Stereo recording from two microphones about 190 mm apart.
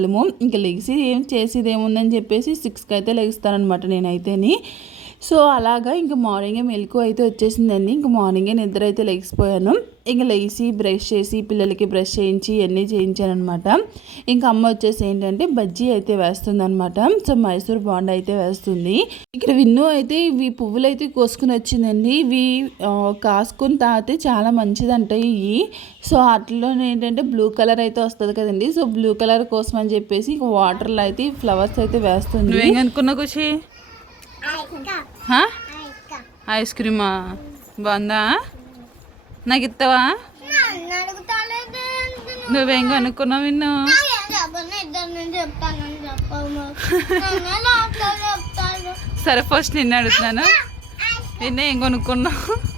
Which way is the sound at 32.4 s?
5° right (ahead or behind).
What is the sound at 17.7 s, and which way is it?
A woman's voice, 40° right (ahead or behind).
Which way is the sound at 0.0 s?
35° right (ahead or behind).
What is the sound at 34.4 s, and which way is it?
A child's voice, 10° left (ahead or behind).